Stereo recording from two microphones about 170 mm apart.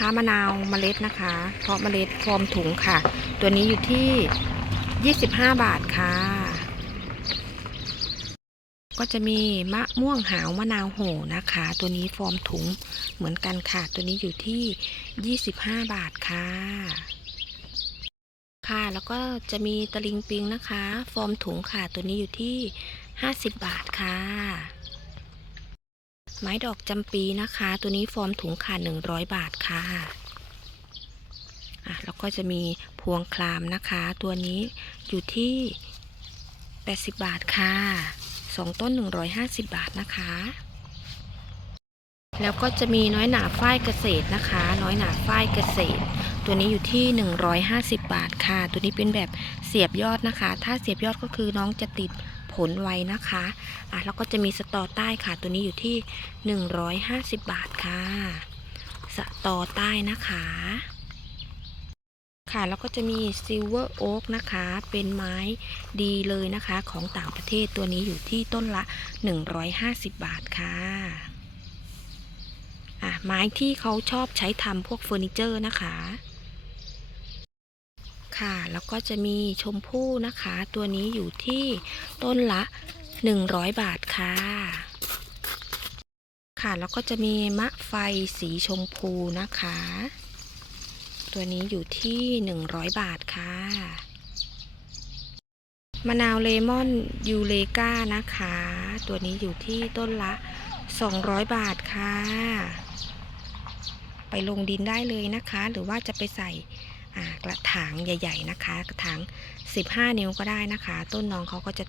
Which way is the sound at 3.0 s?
55° left (ahead or behind).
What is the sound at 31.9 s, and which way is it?
Speech, 5° right (ahead or behind).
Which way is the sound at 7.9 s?
70° right (ahead or behind).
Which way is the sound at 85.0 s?
25° left (ahead or behind).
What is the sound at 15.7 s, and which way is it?
Speech, 5° right (ahead or behind).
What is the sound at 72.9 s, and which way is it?
Speech, 5° right (ahead or behind).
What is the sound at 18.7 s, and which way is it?
Speech, 5° right (ahead or behind).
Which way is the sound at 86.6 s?
Centre (ahead or behind).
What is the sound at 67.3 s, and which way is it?
Speech, 15° right (ahead or behind).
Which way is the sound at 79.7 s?
Centre (ahead or behind).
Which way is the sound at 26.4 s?
5° right (ahead or behind).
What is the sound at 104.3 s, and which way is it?
Speech, 5° right (ahead or behind).